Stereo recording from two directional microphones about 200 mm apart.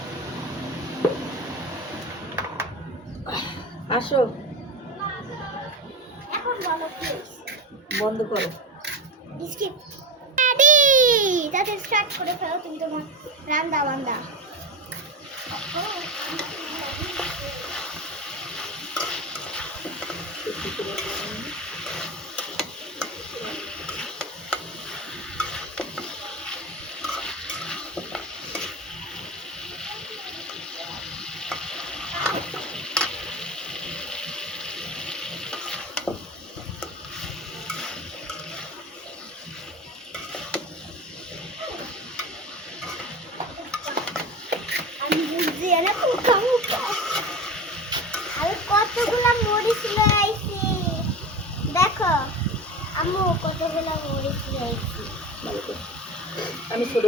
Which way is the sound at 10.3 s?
40° right (ahead or behind).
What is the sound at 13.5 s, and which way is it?
A woman's voice, 40° right (ahead or behind).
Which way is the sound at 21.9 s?
5° left (ahead or behind).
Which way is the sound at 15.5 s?
5° left (ahead or behind).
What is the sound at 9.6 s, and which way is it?
A child's voice, 45° right (ahead or behind).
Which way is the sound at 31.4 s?
5° left (ahead or behind).